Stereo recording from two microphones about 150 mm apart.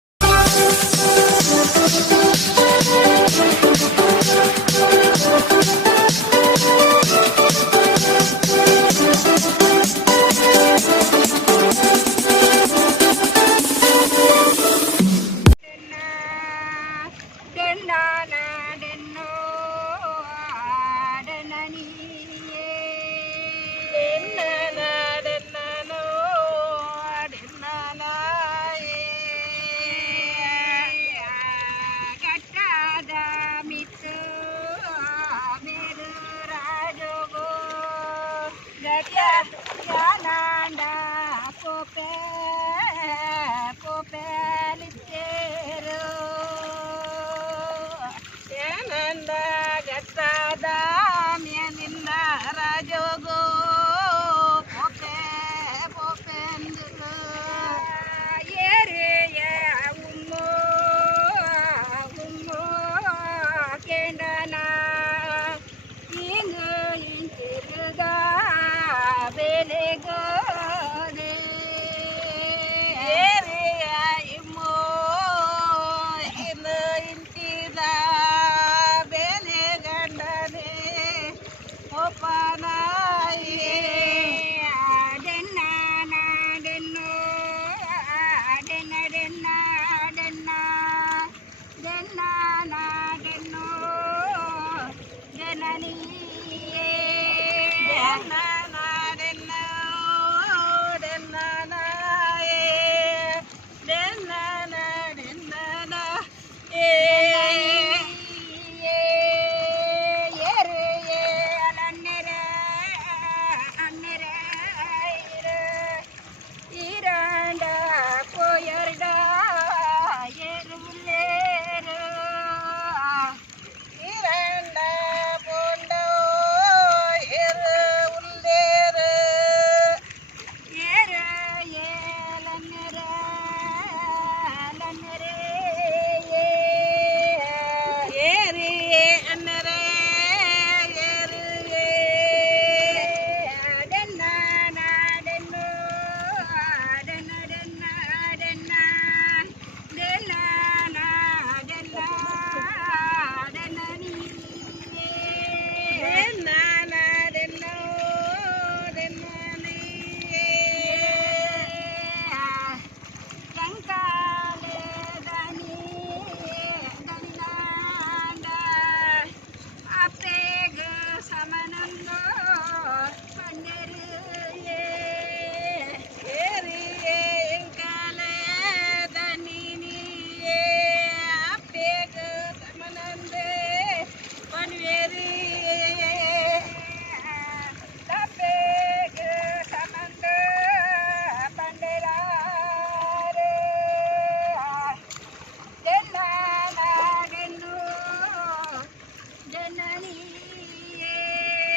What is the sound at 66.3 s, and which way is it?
Child singing, 25° left (ahead or behind).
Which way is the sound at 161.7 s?
15° right (ahead or behind).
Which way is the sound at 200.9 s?
60° right (ahead or behind).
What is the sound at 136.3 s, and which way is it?
Music, 35° right (ahead or behind).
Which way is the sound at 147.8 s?
80° right.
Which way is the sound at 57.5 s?
30° right (ahead or behind).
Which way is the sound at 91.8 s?
25° right (ahead or behind).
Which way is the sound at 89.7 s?
45° right (ahead or behind).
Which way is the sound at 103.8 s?
5° right (ahead or behind).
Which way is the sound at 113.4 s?
60° right (ahead or behind).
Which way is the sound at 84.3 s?
50° right (ahead or behind).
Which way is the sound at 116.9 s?
40° right (ahead or behind).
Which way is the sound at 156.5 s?
85° left.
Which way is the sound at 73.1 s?
Centre (ahead or behind).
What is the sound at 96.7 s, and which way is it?
Music, 25° right (ahead or behind).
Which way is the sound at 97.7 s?
15° right (ahead or behind).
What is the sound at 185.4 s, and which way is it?
Music, 25° right (ahead or behind).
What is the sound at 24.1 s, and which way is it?
Music, centre (ahead or behind).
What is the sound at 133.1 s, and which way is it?
Music, 25° right (ahead or behind).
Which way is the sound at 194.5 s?
25° right (ahead or behind).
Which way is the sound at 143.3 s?
30° right (ahead or behind).